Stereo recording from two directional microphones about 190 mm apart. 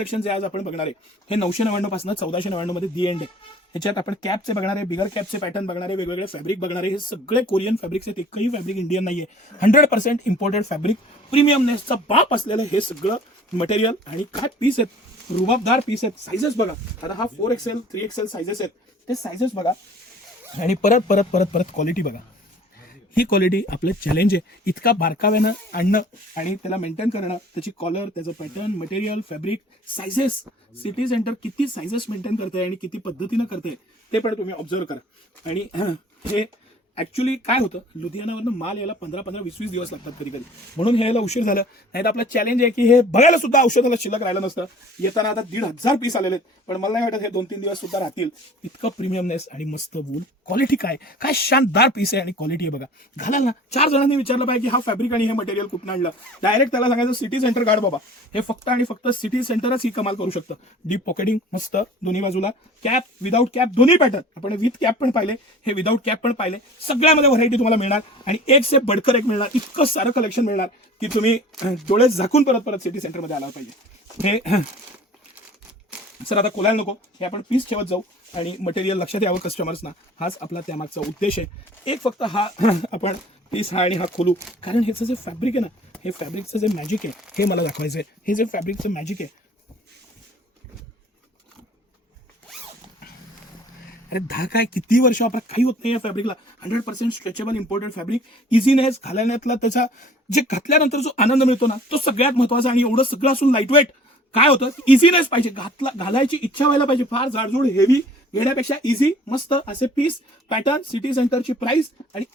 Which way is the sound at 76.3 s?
30° left (ahead or behind).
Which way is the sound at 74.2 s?
35° left (ahead or behind).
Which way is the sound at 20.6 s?
40° left (ahead or behind).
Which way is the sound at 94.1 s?
50° left (ahead or behind).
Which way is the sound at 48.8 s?
30° left (ahead or behind).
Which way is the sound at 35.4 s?
25° left (ahead or behind).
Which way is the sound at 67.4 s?
35° left (ahead or behind).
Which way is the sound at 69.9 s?
50° left (ahead or behind).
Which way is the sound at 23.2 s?
50° left (ahead or behind).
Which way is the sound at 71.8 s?
30° left (ahead or behind).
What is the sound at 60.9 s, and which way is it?
Speech, 45° left (ahead or behind).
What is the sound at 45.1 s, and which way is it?
Speech, 25° left (ahead or behind).